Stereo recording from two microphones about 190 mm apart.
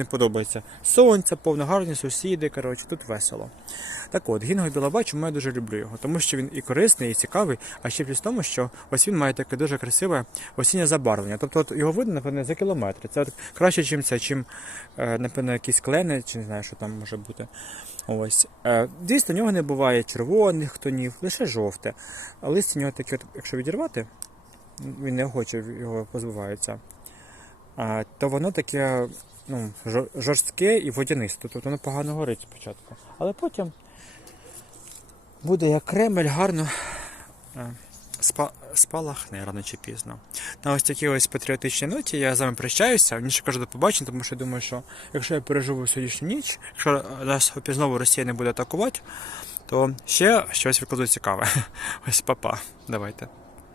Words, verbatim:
подобається. Сонце, повно, гарні сусіди, коротше, тут весело. Так от, гінговий білобай, чому я дуже люблю його? Тому що він і корисний, і цікавий, а ще плюс в тому, що ось він має таке дуже красиве осіннє забарвлення. Тобто от його видно, напевно, за кілометри. Це от краще, ніж це, чим, напевно, якісь клени, чи не знаю, що там може бути. Ось. Дійсно, в нього не буває червоних тонів, лише жовте. А листя в нього таке, от, якщо відірвати, він не охоче його позбувається, то воно таке, ну, жорстке і водянисте, тобто воно погано горить спочатку. Але потім буде як Кремль, гарно спа, спалахне рано чи пізно. На ось такій ось патріотичній ноті я з вами прощаюся. Мені ще кажу до побачення, тому що я думаю, що якщо я переживу сьогоднішню ніч, якщо нас знову Росія не буде атакувати, то ще щось викладу цікаве. Ось, па-па. Давайте.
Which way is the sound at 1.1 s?
10° right (ahead or behind).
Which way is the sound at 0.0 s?
15° right (ahead or behind).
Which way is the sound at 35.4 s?
20° left (ahead or behind).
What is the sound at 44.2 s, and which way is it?
Speech, 20° right (ahead or behind).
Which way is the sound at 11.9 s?
15° left (ahead or behind).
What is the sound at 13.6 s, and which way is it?
Speech, 5° right (ahead or behind).